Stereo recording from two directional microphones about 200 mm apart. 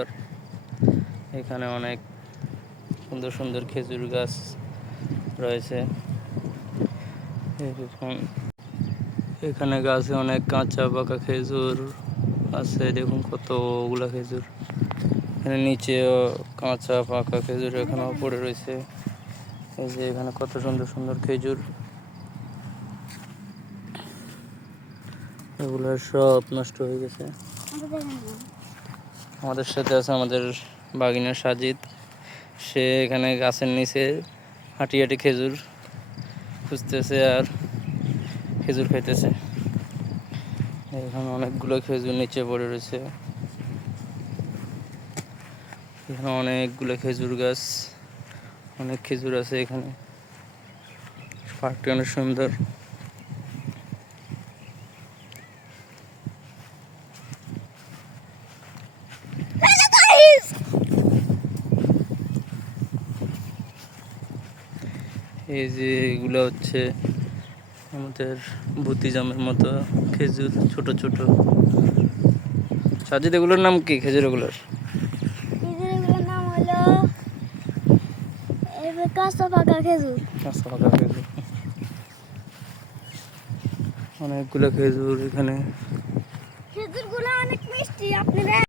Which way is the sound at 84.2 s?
15° right (ahead or behind).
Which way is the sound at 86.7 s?
Centre (ahead or behind).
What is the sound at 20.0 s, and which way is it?
Speech, 15° left (ahead or behind).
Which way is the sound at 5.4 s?
Centre (ahead or behind).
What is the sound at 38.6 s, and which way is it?
Speech, 5° right (ahead or behind).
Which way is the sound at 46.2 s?
5° right (ahead or behind).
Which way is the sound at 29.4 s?
Centre (ahead or behind).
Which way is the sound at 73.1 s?
Centre (ahead or behind).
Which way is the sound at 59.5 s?
55° left (ahead or behind).